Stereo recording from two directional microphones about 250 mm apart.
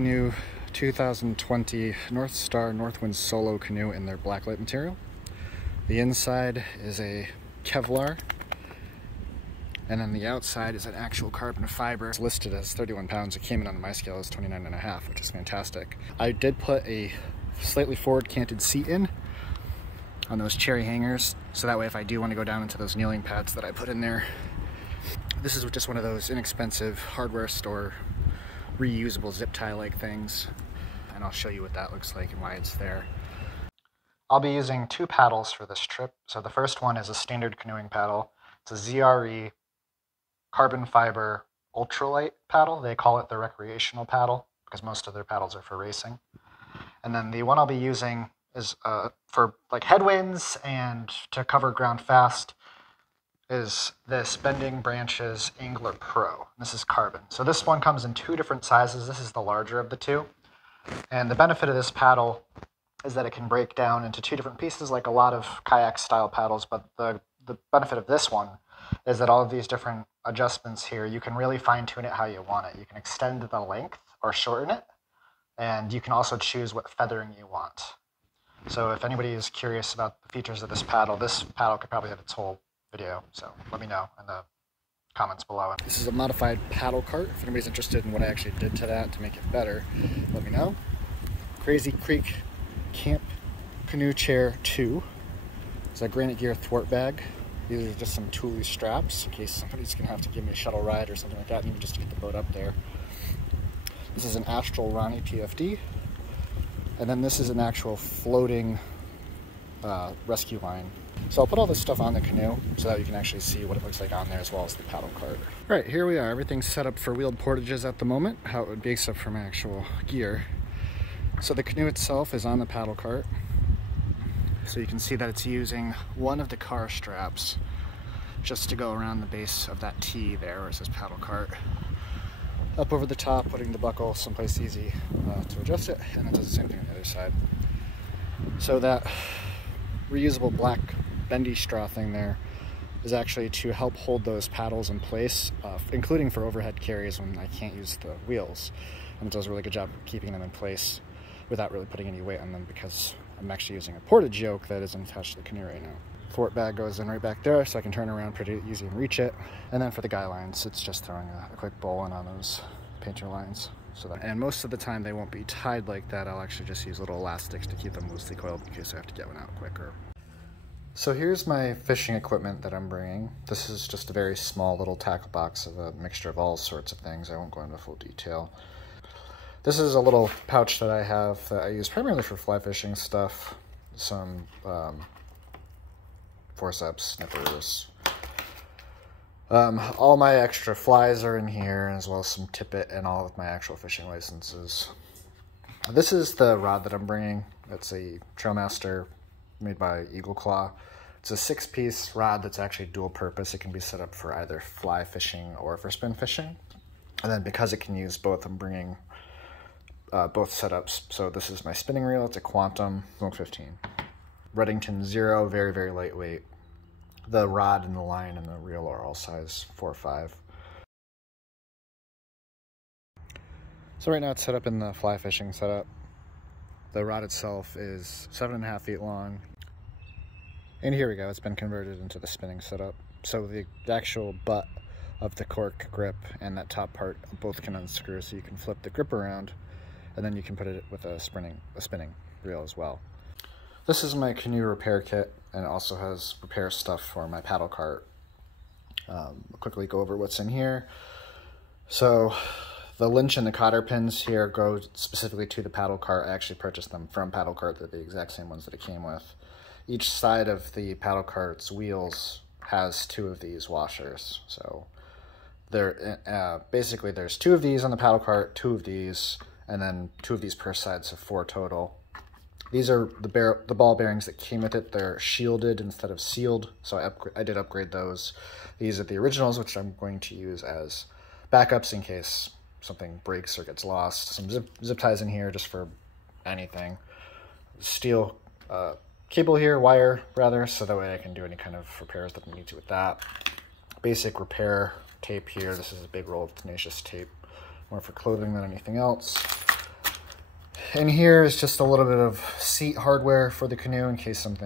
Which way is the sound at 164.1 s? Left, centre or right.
Centre.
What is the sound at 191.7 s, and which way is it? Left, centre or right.
Speech, left.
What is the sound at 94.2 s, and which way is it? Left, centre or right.
Speech, centre.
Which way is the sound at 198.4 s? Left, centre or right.
Left.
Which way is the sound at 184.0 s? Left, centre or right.
Centre.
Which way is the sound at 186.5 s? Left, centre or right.
Centre.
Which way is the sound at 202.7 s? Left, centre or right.
Left.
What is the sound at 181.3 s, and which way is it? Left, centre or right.
Speech, centre.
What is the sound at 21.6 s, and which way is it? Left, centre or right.
Speech, centre.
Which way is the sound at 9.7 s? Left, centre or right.
Centre.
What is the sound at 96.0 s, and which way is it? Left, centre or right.
Speech, centre.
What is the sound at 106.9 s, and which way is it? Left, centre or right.
Speech, centre.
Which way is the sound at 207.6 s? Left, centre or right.
Left.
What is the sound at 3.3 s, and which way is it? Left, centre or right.
Speech, centre.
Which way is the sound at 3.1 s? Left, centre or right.
Right.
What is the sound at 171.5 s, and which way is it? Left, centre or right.
Speech, centre.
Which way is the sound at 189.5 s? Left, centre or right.
Centre.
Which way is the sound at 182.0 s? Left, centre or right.
Centre.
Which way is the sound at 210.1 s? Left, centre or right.
Left.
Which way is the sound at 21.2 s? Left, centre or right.
Right.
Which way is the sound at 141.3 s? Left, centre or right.
Centre.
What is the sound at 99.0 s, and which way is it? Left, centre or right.
Speech, left.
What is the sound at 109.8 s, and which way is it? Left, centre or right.
Speech, centre.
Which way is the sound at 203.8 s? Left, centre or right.
Left.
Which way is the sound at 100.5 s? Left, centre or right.
Left.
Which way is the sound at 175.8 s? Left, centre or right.
Centre.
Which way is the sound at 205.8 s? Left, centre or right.
Left.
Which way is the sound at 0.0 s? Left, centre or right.
Centre.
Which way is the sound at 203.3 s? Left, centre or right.
Left.